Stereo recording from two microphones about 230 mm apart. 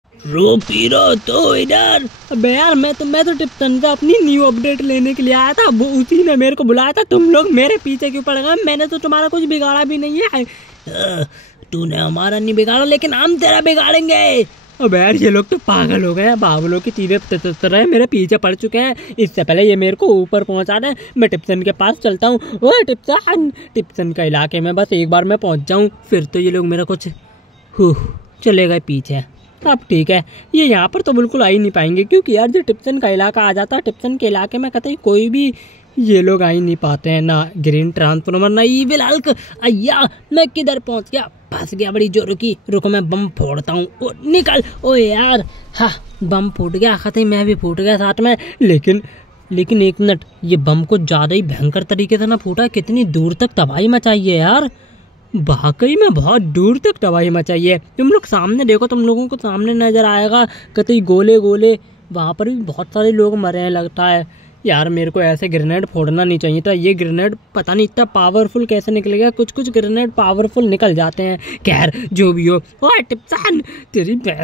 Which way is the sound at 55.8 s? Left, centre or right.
Left.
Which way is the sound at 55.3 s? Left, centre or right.
Left.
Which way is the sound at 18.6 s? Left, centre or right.
Left.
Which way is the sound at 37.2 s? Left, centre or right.
Left.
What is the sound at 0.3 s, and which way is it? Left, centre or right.
Speech, left.